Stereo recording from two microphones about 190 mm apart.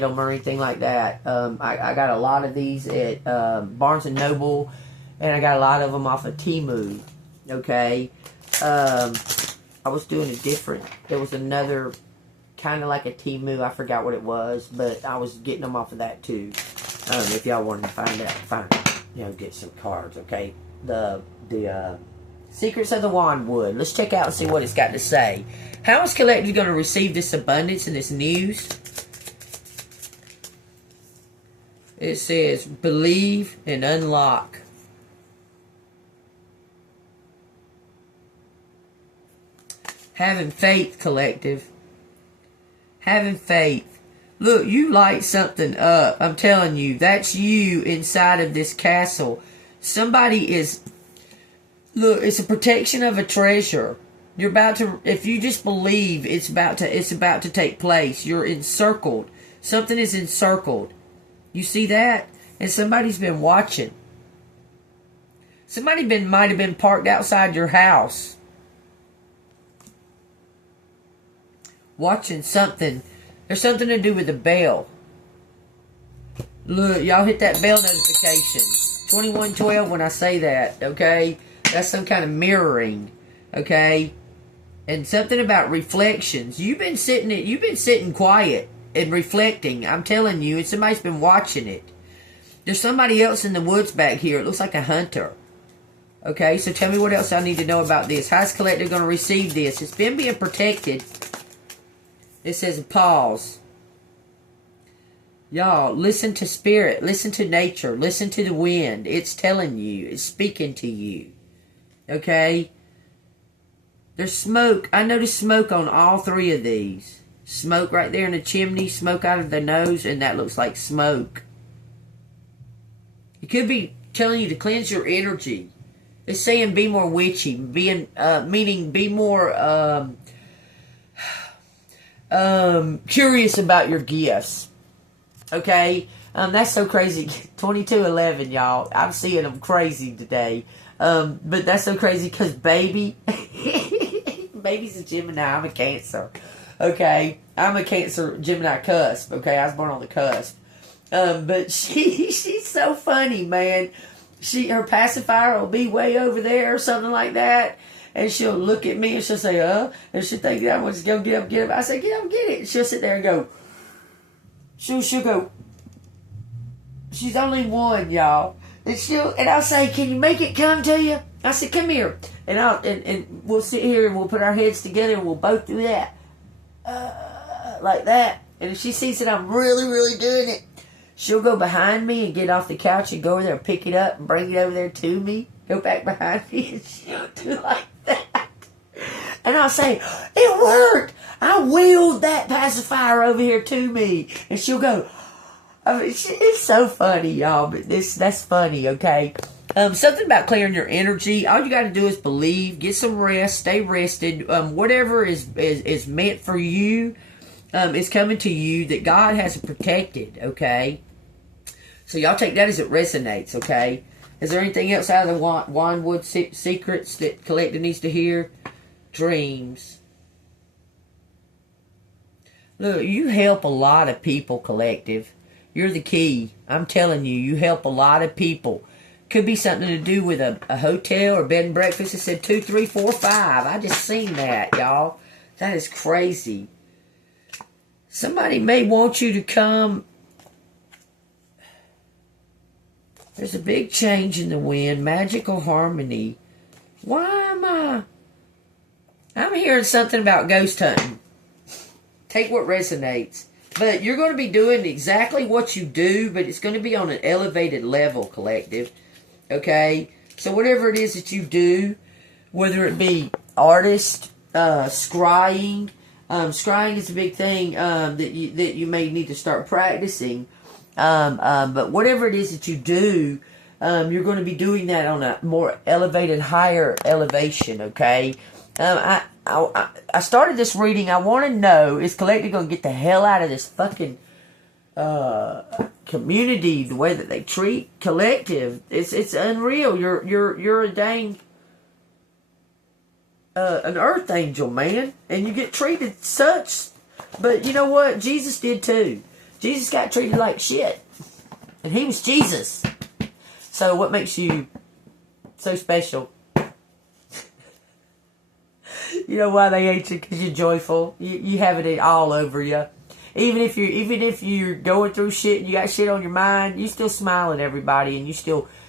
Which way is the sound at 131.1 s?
60° left (ahead or behind).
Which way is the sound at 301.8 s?
15° left (ahead or behind).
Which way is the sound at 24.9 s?
60° left (ahead or behind).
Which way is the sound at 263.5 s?
10° left (ahead or behind).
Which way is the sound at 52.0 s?
50° left (ahead or behind).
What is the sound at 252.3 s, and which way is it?
Speech, 60° left (ahead or behind).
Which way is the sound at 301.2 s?
15° left (ahead or behind).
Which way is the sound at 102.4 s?
55° left (ahead or behind).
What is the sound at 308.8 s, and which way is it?
Speech, 15° left (ahead or behind).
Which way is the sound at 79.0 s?
60° left (ahead or behind).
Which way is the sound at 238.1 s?
55° left (ahead or behind).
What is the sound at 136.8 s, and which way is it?
Speech, 20° left (ahead or behind).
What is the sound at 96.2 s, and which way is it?
Speech, 55° left (ahead or behind).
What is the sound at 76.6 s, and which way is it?
Speech, 55° left (ahead or behind).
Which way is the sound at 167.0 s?
20° left (ahead or behind).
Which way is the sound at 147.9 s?
25° left (ahead or behind).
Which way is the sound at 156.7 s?
20° left (ahead or behind).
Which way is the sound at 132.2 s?
60° left (ahead or behind).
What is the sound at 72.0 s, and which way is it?
Speech, 50° left (ahead or behind).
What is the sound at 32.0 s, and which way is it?
Speech, 60° left (ahead or behind).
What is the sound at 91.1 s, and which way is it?
Speech, 55° left (ahead or behind).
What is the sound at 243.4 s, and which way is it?
Speech, 55° left (ahead or behind).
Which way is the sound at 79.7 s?
55° left (ahead or behind).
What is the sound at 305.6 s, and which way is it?
Speech, 15° left (ahead or behind).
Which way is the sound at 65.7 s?
55° left (ahead or behind).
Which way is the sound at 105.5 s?
55° left (ahead or behind).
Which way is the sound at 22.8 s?
20° left (ahead or behind).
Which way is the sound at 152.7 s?
20° left (ahead or behind).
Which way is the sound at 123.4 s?
60° left (ahead or behind).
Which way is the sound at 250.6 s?
60° left (ahead or behind).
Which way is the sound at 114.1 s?
55° left (ahead or behind).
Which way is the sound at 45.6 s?
55° left (ahead or behind).